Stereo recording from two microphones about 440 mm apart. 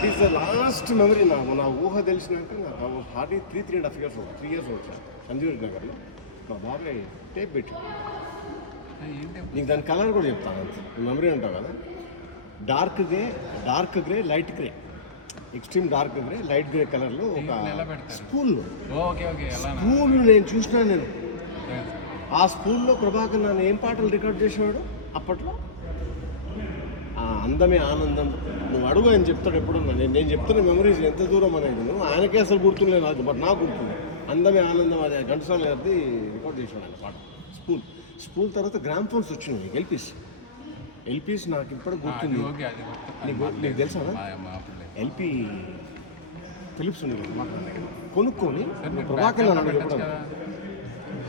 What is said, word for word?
Is the last memory. ನಾವು ನಾವು ಊಹೆ తెలిసినాక ನಾವು hardly three three and half years three years వచ్చాను సంజీవ్ నగర్లో మా బాబాయ్ టేప్ పెట్టి నీకు దాని కలర్ కూడా చెప్తాను. అంతే మెమరీ అంటావు కదా, dark grey dark grey light grey extreme dark grey light grey కలర్లో ఒక స్కూల్లో స్కూల్ నేను చూసినా. నేను ఆ స్కూల్లో ప్రభాకర్ నన్ను ఏం పాటలు రికార్డ్ చేసేవాడు అప్పట్లో. ఆ అందమే ఆనందం నువ్వు అడుగు ఆయన చెప్తాడు ఎప్పుడున్నా. నేను నేను చెప్తున్న మెమరీస్ ఎంత దూరం అనేది నువ్వు ఆయనకే అసలు గుర్తులేదు నాకు, బట్ నాకు గుర్తుంది. అందమే ఆనందం అది ఘంటసాల గారిది రికార్డ్ చేసాడు ఆయన పాట. స్కూల్ స్కూల్ తర్వాత గ్రామ్ ఫోన్స్ వచ్చినాయి ఎల్పీస్. ఎల్పీస్ నాకు ఇప్పుడు గుర్తుంది. నీకు నీకు తెలుసా ఎల్పీ ఫిలిప్స్ ఉంది కొనుక్కొని ప్రభాకర్ నన్ను చెప్పడం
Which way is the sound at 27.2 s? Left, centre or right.
Centre.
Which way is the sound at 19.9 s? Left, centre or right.
Centre.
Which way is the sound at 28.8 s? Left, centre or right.
Centre.